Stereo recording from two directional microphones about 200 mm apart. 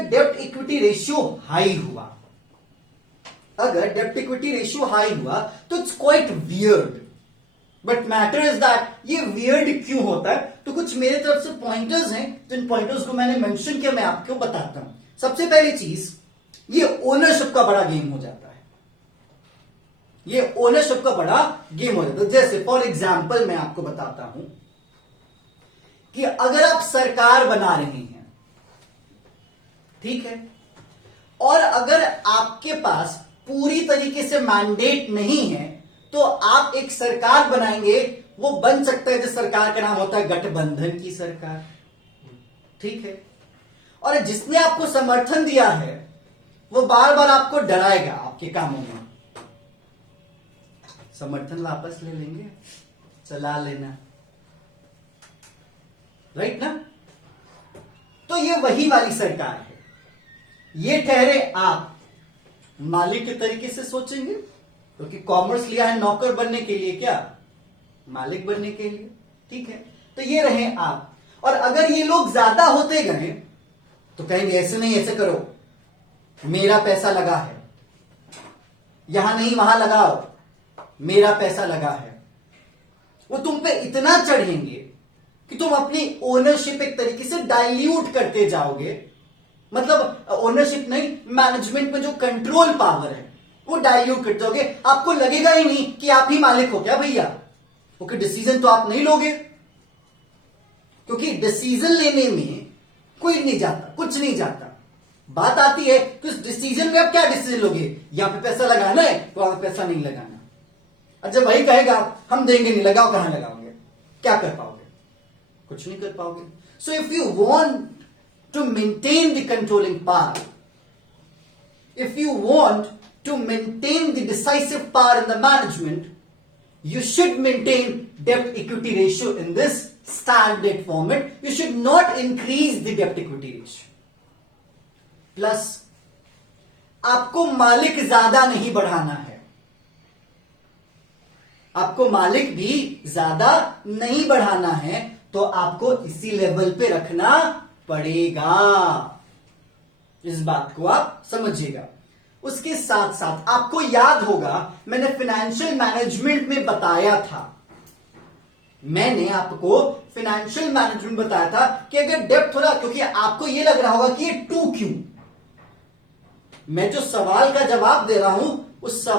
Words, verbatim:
डेब्ट equity ratio high हुआ, अगर डेब्ट इक्विटी रेशियो हाई हुआ तो it's quite weird, but matter is that ये वियर्ड क्यों होता है? तो कुछ मेरे तरफ से पॉइंटर्स हैं, तो इन पॉइंटर्स को मैंने मेंशन किया, मैं आपको बताता हूं। सबसे पहली चीज, ये ओनरशिप का बड़ा गेम हो जाता है, ये ओनरशिप का बड़ा गेम हो जाता है। जैसे फॉर एग्जाम्पल मैं आपको बताता हूं कि अगर आप सरकार बना रहे हैं, ठीक है, और अगर आपके पास पूरी तरीके से मैंडेट नहीं है तो आप एक सरकार बनाएंगे, वो बन सकता है जिस सरकार का नाम होता है गठबंधन की सरकार, ठीक है, और जिसने आपको समर्थन दिया है वो बार बार आपको डराएगा आपके कामों में, समर्थन वापस ले लेंगे, चला लेना, राइट ना? तो ये वही वाली सरकार है। ये ठहरे आप मालिक के तरीके से सोचेंगे, क्योंकि तो कॉमर्स लिया है नौकर बनने के लिए, क्या मालिक बनने के लिए, ठीक है, तो ये रहे आप। और अगर ये लोग ज्यादा होते गए तो कहेंगे ऐसे नहीं, ऐसे करो, मेरा पैसा लगा है, यहां नहीं वहां लगाओ, मेरा पैसा लगा है। वो तुम पे इतना चढ़ेंगे कि तुम अपनी ओनरशिप एक तरीके से डाइल्यूट करते जाओगे, मतलब ओनरशिप नहीं, मैनेजमेंट में जो कंट्रोल पावर है वो डाइल्यूट करते जाओगे। आपको लगेगा ही नहीं कि आप ही मालिक हो क्या भैया, क्योंकि डिसीजन तो आप नहीं लोगे, क्योंकि डिसीजन लेने में कोई नहीं जाता, कुछ नहीं जाता। बात आती है कि उस डिसीजन में आप क्या डिसीजन लोगे, यहां पे पैसा लगाना है तो वहां पे पैसा नहीं लगाना। और जब वही कहेगा हम देंगे नहीं, लगाओ, कहां लगाओगे, क्या कर पाओगे, कुछ नहीं कर पाओगे। So if you want to maintain the controlling power, if you want to maintain the decisive power in the management, you should maintain debt equity ratio in this standard format. You should not increase the debt equity ratio. Plus, आपको मालिक ज्यादा नहीं बढ़ाना है, आपको मालिक भी ज्यादा नहीं बढ़ाना है, तो आपको इसी लेवल पे रखना पड़ेगा। इस बात को आप समझिएगा। उसके साथ साथ आपको याद होगा मैंने फाइनेंशियल मैनेजमेंट में बताया था, मैंने आपको फाइनेंशियल मैनेजमेंट बताया था कि अगर डेब्ट थोड़ा, क्योंकि आपको यह लग रहा होगा कि ये टू क्यों, मैं जो सवाल का जवाब दे रहा हूं उस सवाल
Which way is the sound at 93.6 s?
25° left (ahead or behind).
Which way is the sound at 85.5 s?
25° left (ahead or behind).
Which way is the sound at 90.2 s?
20° left (ahead or behind).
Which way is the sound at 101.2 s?
20° left (ahead or behind).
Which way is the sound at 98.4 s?
20° left (ahead or behind).